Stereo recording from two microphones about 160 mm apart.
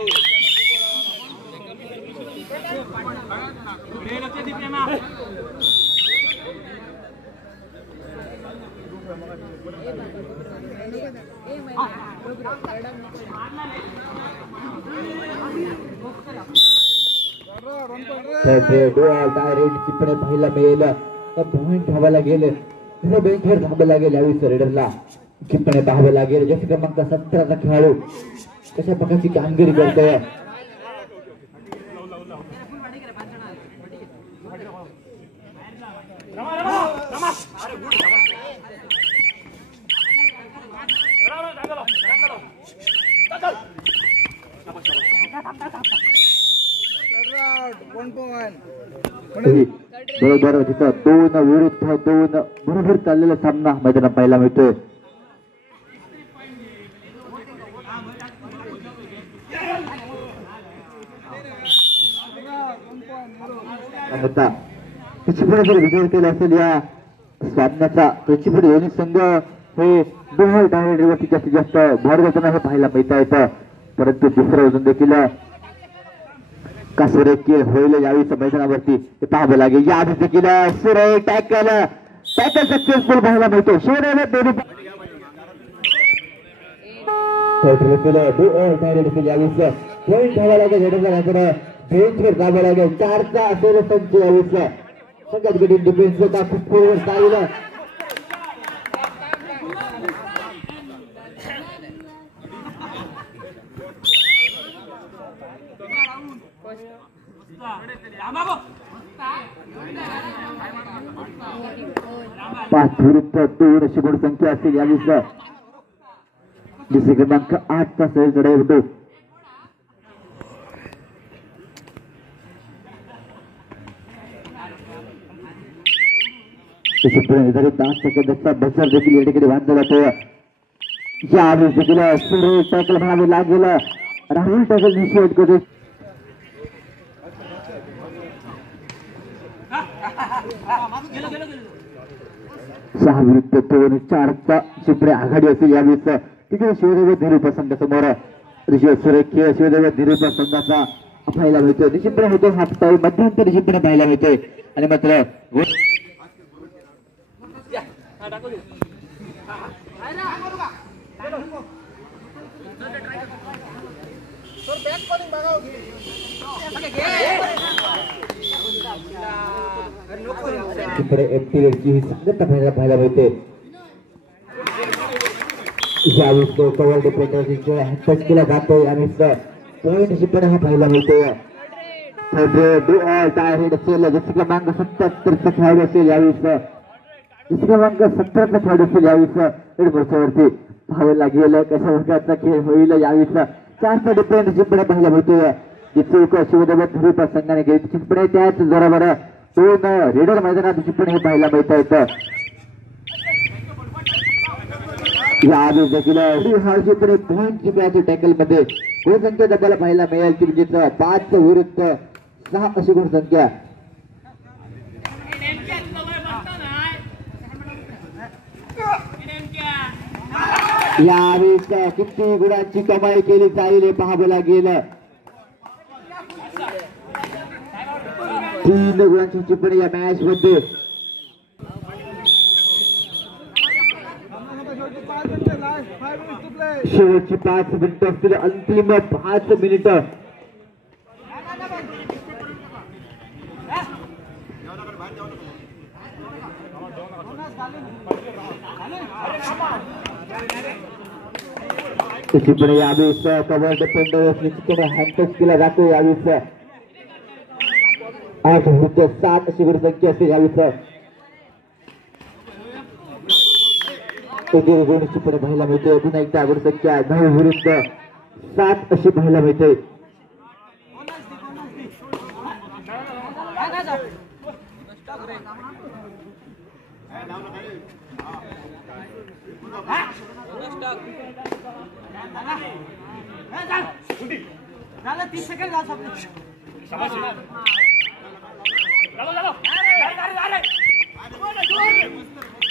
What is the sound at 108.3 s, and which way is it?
A man's voice, centre (ahead or behind).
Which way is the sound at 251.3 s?
60° right (ahead or behind).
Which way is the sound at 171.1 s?
60° right (ahead or behind).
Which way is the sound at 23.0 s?
70° right (ahead or behind).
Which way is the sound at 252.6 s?
25° right (ahead or behind).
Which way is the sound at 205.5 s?
15° right (ahead or behind).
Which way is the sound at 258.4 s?
55° right (ahead or behind).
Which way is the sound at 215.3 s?
60° left (ahead or behind).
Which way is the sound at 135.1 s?
10° left (ahead or behind).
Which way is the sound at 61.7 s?
90° left.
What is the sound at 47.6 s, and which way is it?
Speech, 70° left (ahead or behind).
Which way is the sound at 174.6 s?
90° left.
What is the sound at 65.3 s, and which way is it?
A man's voice, 20° right (ahead or behind).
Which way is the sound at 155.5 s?
85° left.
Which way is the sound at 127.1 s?
20° right (ahead or behind).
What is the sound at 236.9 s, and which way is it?
Speech, 15° right (ahead or behind).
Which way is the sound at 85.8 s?
20° right (ahead or behind).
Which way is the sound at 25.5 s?
55° right (ahead or behind).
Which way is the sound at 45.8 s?
35° right (ahead or behind).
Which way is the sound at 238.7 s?
20° right (ahead or behind).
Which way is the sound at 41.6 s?
10° right (ahead or behind).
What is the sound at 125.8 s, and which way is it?
Alarm, 90° left.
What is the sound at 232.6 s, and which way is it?
Fire alarm, 75° left (ahead or behind).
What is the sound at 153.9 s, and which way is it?
A man's voice, 70° left (ahead or behind).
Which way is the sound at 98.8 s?
75° left (ahead or behind).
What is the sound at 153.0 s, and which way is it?
Speech, 45° left (ahead or behind).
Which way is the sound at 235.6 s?
90° left.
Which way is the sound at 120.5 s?
10° left (ahead or behind).